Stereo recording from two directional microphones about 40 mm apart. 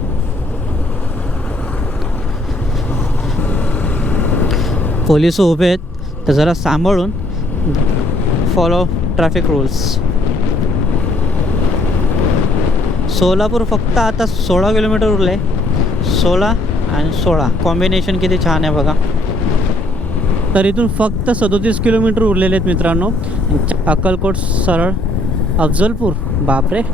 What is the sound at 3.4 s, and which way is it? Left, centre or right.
Vehicle, left.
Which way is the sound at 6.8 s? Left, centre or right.
Centre.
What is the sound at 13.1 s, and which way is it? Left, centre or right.
Boat, centre.